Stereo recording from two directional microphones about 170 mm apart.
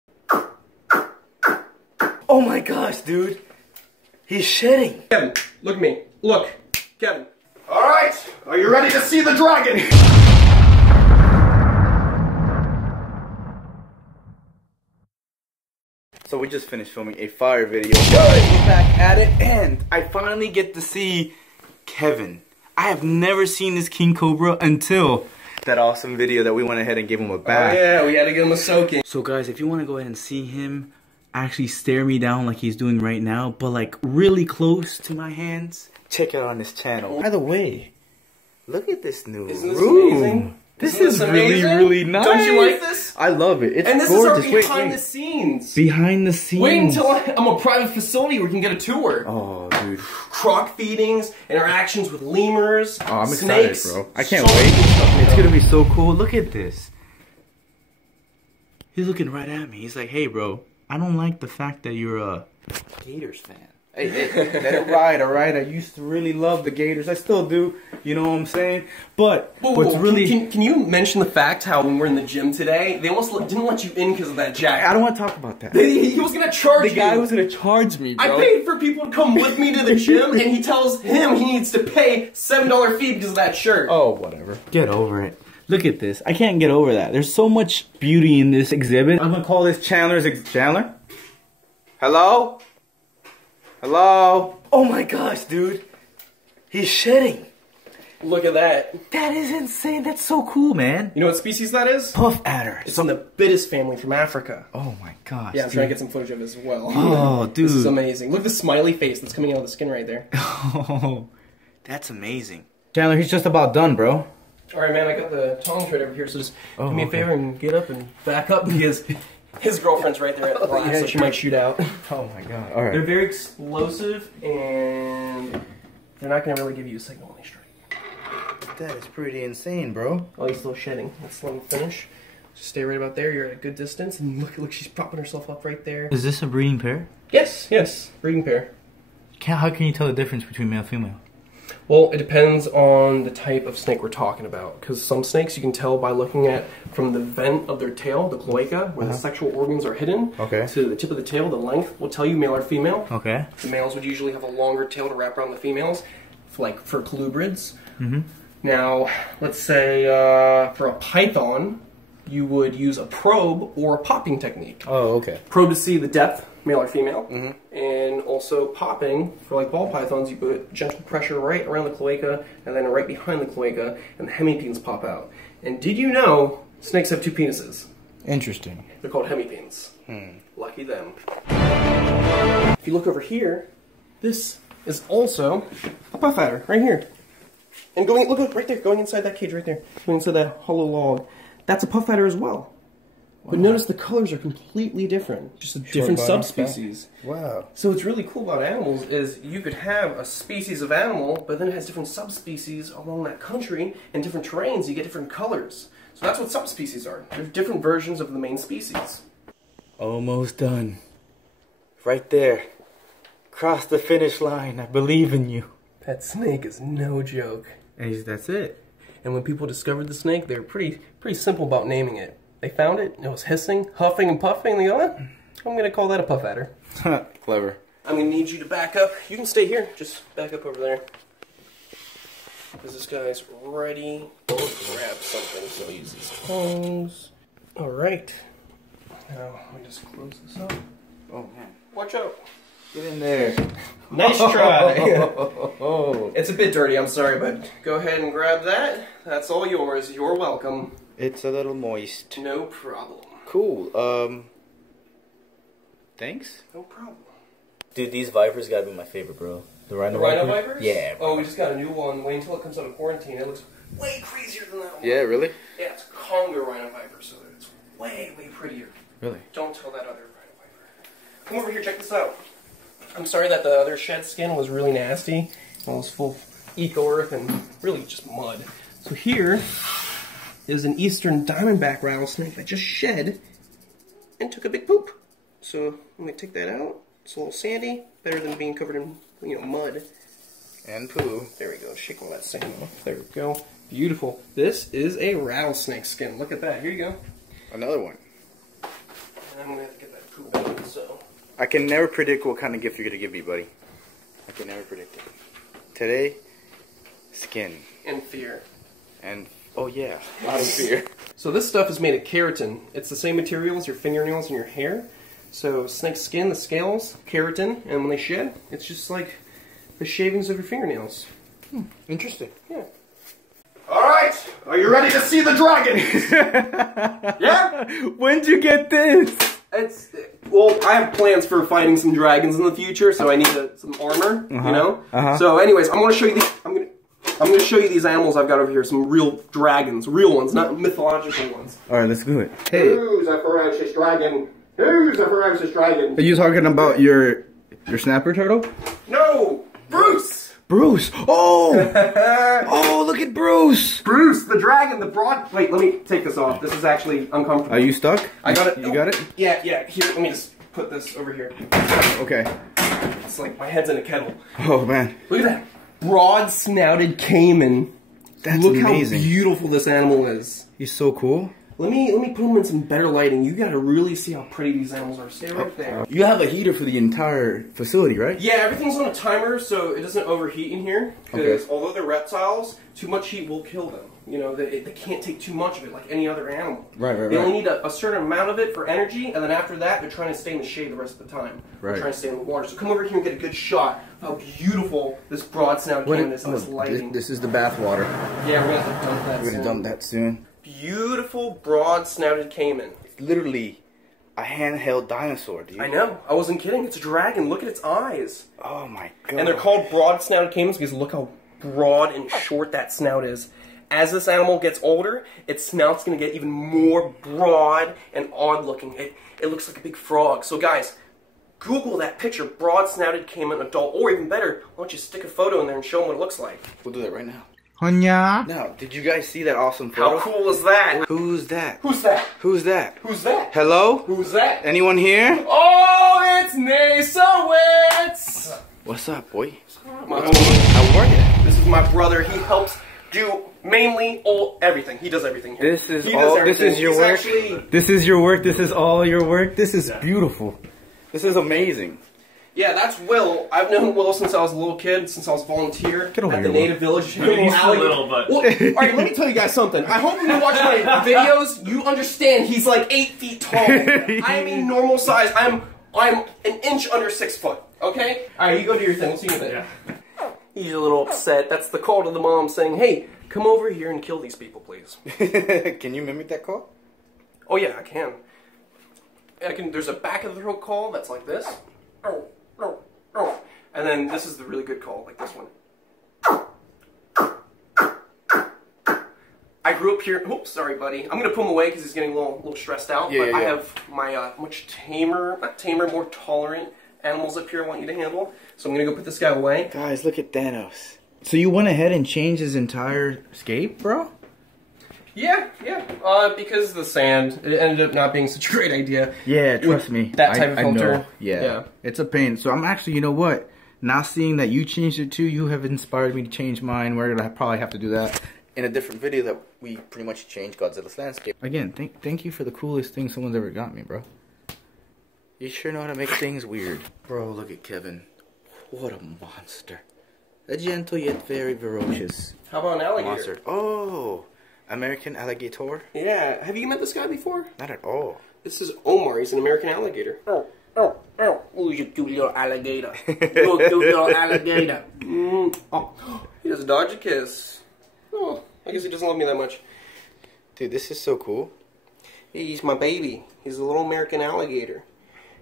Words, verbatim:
Oh my gosh, dude. He's shitting. Kevin, look at me. Look. Kevin. Alright, are you ready to see the dragon? So we just finished filming a fire video. Guys, we're back at it, and I finally get to see Kevin. I have never seen this king cobra until that awesome video that we went ahead and gave him a bath. Oh yeah, we had to give him a soaking. So guys, if you want to go ahead and see him actually stare me down like he's doing right now, but like really close to my hands, check out on this channel. By the way, look at this new Isn't this room. Amazing? This Isn't is this really, really nice. Don't you like this? I love it. It's and this gorgeous. is our behind wait, wait. the scenes. Behind the scenes. Wait until I, I'm a private facility where we can get a tour. Oh, dude. Croc feedings, interactions with lemurs, Oh, I'm snakes, excited, bro. I can't so wait. It's going to be so cool. Look at this. He's looking right at me. He's like, hey, bro, I don't like the fact that you're a Gators fan. Hey, hey, let it ride, alright? I used to really love the Gators. I still do, you know what I'm saying? But whoa, what's whoa, really... Can, can you mention the fact how when we're in the gym today, they almost let, didn't let you in because of that jacket? I don't want to talk about that. They, he was going to charge me. The guy you. was going to charge me, bro. I paid for people to come with me to the gym, and he tells him he needs to pay seven dollar fee because of that shirt. Oh, whatever. Get over it. Look at this. I can't get over that. There's so much beauty in this exhibit. I'm going to call this Chandler's... Ex Chandler? Hello? Hello? Oh my gosh, dude. He's shedding. Look at that. That is insane. That's so cool, man. You know what species that is? Puff adder. It's on the Bitis family from Africa. Oh my gosh. Yeah, I'm dude. trying to get some footage of it as well. Oh, dude. This is amazing. Look at the smiley face that's coming out of the skin right there. Oh, that's amazing. Chandler, he's just about done, bro. Alright, man, I got the tongs right over here, so just oh, do me a okay. favor and get up and back up because... His girlfriend's right there at the glass, oh, yeah, so she might shoot out. Oh my god. All right. They're very explosive, and they're not going to really give you a signal when they strike. That is pretty insane, bro. Oh, he's still shedding. Let's let him finish. Just stay right about there. You're at a good distance. And look, look, she's propping herself up right there. Is this a breeding pair? Yes, yes. Breeding pair. Can, how can you tell the difference between male and female? Well, it depends on the type of snake we're talking about. Because some snakes you can tell by looking at from the vent of their tail, the cloaca, where uh-huh. the sexual organs are hidden, okay. to the tip of the tail, the length will tell you male or female. Okay. The males would usually have a longer tail to wrap around the females, for like for colubrids. Mm-hmm. Now, let's say uh, for a python, you would use a probe or a popping technique. Oh, okay. Probe to see the depth, male or female, mm-hmm. and also popping for like ball pythons. You put gentle pressure right around the cloaca and then right behind the cloaca, and the hemipenes pop out. And did you know snakes have two penises? Interesting. They're called hemipenes. Hmm. Lucky them. If you look over here, this is also a puff adder right here. And going, look, look right there, going inside that cage right there, going inside that hollow log. That's a puff adder as well. Wow. But notice the colors are completely different. Just a Short different subspecies. Back. Wow. So what's really cool about animals is you could have a species of animal, but then it has different subspecies along that country and different terrains. You get different colors. So that's what subspecies are. They're different versions of the main species. Almost done. Right there. Cross the finish line. I believe in you. That snake is no joke. And that's it. And when people discovered the snake, they were pretty, pretty simple about naming it. They found it, it was hissing, huffing, and puffing, and they go, eh, I'm going to call that a puff adder. Clever. I'm going to need you to back up. You can stay here, just back up over there. Because this guy's ready to grab something, so I use these tongs. Alright. Now, let me just close this up. Oh, man. Watch out. Get in there. Nice try. It's a bit dirty, I'm sorry, but go ahead and grab that. That's all yours. You're welcome. It's a little moist. No problem. Cool. Um. Thanks. No problem. Dude, these vipers gotta be my favorite, bro. The rhino, the rhino viper? vipers? Yeah. Bro. Oh, we just got a new one. Wait until it comes out of quarantine. It looks way crazier than that one. Yeah, really? Yeah, it's Congo rhino viper, so it's way, way prettier. Really? Don't tell that other rhino viper. Come over here, check this out. I'm sorry that the other shed skin was really nasty. It was full of eco-earth and really just mud. So here is an eastern diamondback rattlesnake that just shed, and took a big poop. So I'm going to take that out. It's a little sandy, better than being covered in, you know, mud. And poo. There we go. Shake all that sand off. There we go. Beautiful. This is a rattlesnake skin. Look at that. Here you go. Another one. And I'm going to have to get that poop out. So. I can never predict what kind of gift you're going to give me, buddy. I can never predict it. Today, skin. And fear. And, oh yeah, a lot of fear. So this stuff is made of keratin. It's the same material as your fingernails and your hair. So snake skin, the scales, keratin, and when they shed, it's just like the shavings of your fingernails. Hmm. Interesting. Yeah. Alright, are you ready to see the dragon? Yeah? When'd you get this? It's, well, I have plans for fighting some dragons in the future, so I need a, some armor, uh-huh. you know? Uh-huh. So anyways, I'm going to show you these, I'm going to, I'm going to show you these animals I've got over here, some real dragons, real ones, not mythological ones. Alright, let's do it. Hey. Who's a ferocious dragon? Who's a ferocious dragon? Are you talking about your, your snapper turtle? No! Bruce! Bruce! Oh! Oh, look at Bruce! Bruce, the dragon, the broad... Wait, let me take this off. This is actually uncomfortable. Are you stuck? I got it. You got it? Yeah, yeah. Here, let me just put this over here. Okay. It's like my head's in a kettle. Oh, man. Look at that. Broad-snouted caiman. That's look amazing. Look how beautiful this animal is. He's so cool. Let me let me put him in some better lighting. You gotta really see how pretty these animals are. Stay right there. You have a heater for the entire facility, right? Yeah, everything's on a timer, so it doesn't overheat in here. Because okay. although they're reptiles, too much heat will kill them. You know, they, they can't take too much of it like any other animal. Right, right, They right. only need a, a certain amount of it for energy, and then after that, they're trying to stay in the shade the rest of the time. Right. They're trying to stay in the water. So come over here and get a good shot of how beautiful this broad snout caiman is in this lighting. This is the bath water. Yeah, we're gonna have to dump that. We're soon. gonna dump that soon. Beautiful broad-snouted caiman. It's literally a handheld dinosaur, dude. I know. I wasn't kidding. It's a dragon. Look at its eyes. Oh my god. And they're called broad-snouted caimans because look how broad and short that snout is. As this animal gets older, its snout's going to get even more broad and odd-looking. It, it looks like a big frog. So guys, Google that picture, broad-snouted caiman adult, or even better, why don't you stick a photo in there and show them what it looks like. We'll do that right now. Now, did you guys see that awesome photo? How cool is that? Who's that? Who's that? Who's that? Who's that? Hello? Who's that? Anyone here? Oh, it's Nasowitz! What's up, boy? How are you? This is my brother. He helps do mainly all everything. He does everything here. This is he all. This is your He's work. Actually, this is your work. This is all your work. This is yeah. beautiful. This is amazing. Yeah, that's Will. I've known Will since I was a little kid, since I was volunteer at the Will. Native Village. He's a little, but... Well, alright, let me tell you guys something. I hope when you watch my videos, you understand he's like eight feet tall. I am a normal size. I'm I'm an inch under six foot. Okay? Alright, you go do your thing. We'll see you then. Yeah. He's a little upset. That's the call to the mom saying, hey, come over here and kill these people, please. Can you mimic that call? Oh, yeah, I can. I can. There's a back of the throat call that's like this. Oh. Oh, oh. And then this is the really good call, like this one. I grew up here. Oops, sorry, buddy. I'm gonna put him away because he's getting a little, little stressed out. Yeah, but yeah, I yeah. have my uh, much tamer, not tamer, more tolerant animals up here I want you to handle. So I'm gonna go put this guy away. Guys, look at Thanos. So you went ahead and changed his entire scape, bro? Yeah, yeah, uh, because of the sand, it ended up not being such a great idea. Yeah, trust me. That type I, of filter. I know. Yeah. yeah, it's a pain. So I'm actually, you know what? Now seeing that you changed it too, you have inspired me to change mine. We're gonna probably have to do that in a different video that we pretty much changed Godzilla's landscape. Again, thank thank you for the coolest thing someone's ever got me, bro. You sure know how to make things weird. Bro, look at Kevin. What a monster. A gentle yet very ferocious. How about an alligator? Monster. Oh. American alligator? Yeah. Have you met this guy before? Not at all. This is Omar. He's an American alligator. Oh, oh, oh. Oh, you cute little alligator. You cute little alligator. Mm. Oh. He does dodge a kiss. Oh, I guess he doesn't love me that much. Dude, this is so cool. He's my baby. He's a little American alligator.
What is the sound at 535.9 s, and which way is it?
Speech, 40° left (ahead or behind).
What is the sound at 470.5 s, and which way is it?
Speech, 15° right (ahead or behind).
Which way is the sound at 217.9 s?
Centre (ahead or behind).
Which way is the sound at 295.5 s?
70° left (ahead or behind).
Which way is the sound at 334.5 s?
10° left (ahead or behind).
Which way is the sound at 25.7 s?
20° left (ahead or behind).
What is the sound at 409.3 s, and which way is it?
Speech, 30° left (ahead or behind).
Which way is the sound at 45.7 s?
Centre (ahead or behind).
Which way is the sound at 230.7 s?
25° right (ahead or behind).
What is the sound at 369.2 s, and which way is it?
Speech, 60° left (ahead or behind).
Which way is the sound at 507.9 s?
55° right (ahead or behind).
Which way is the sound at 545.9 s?
25° left (ahead or behind).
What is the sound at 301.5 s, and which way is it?
Speech, 10° left (ahead or behind).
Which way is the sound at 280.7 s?
50° left (ahead or behind).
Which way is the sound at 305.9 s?
15° left (ahead or behind).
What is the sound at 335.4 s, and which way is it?
Speech, centre (ahead or behind).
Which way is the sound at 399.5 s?
20° right (ahead or behind).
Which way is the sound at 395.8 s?
15° right (ahead or behind).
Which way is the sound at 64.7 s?
Centre (ahead or behind).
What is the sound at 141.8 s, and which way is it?
Speech, 60° right (ahead or behind).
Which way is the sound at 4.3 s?
5° left (ahead or behind).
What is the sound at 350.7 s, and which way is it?
Speech, 5° left (ahead or behind).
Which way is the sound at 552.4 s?
25° left (ahead or behind).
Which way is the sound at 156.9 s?
75° right (ahead or behind).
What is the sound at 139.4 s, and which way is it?
Speech, 5° left (ahead or behind).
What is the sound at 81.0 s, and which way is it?
Speech, centre (ahead or behind).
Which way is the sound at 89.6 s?
15° left (ahead or behind).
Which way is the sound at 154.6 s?
75° right (ahead or behind).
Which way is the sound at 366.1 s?
40° left (ahead or behind).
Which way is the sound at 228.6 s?
10° right (ahead or behind).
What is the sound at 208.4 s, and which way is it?
Speech, 10° left (ahead or behind).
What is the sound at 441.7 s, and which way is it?
Music, centre (ahead or behind).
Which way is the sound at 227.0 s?
20° right (ahead or behind).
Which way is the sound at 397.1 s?
30° right (ahead or behind).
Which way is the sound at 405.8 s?
15° left (ahead or behind).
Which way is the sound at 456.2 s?
10° left (ahead or behind).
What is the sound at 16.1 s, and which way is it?
Speech, 10° left (ahead or behind).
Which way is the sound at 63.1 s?
10° left (ahead or behind).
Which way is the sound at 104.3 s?
5° left (ahead or behind).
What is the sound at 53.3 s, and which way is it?
Speech, centre (ahead or behind).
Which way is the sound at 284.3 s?
75° left (ahead or behind).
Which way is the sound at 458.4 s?
Centre (ahead or behind).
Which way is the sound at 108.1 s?
55° right (ahead or behind).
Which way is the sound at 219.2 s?
30° right (ahead or behind).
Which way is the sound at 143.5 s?
30° right (ahead or behind).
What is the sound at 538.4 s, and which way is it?
Speech, 50° left (ahead or behind).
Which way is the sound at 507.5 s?
30° right (ahead or behind).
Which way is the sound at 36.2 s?
25° left (ahead or behind).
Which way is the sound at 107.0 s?
Centre (ahead or behind).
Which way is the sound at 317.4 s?
5° right (ahead or behind).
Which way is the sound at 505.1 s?
5° left (ahead or behind).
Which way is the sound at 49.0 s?
15° left (ahead or behind).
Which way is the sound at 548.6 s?
35° left (ahead or behind).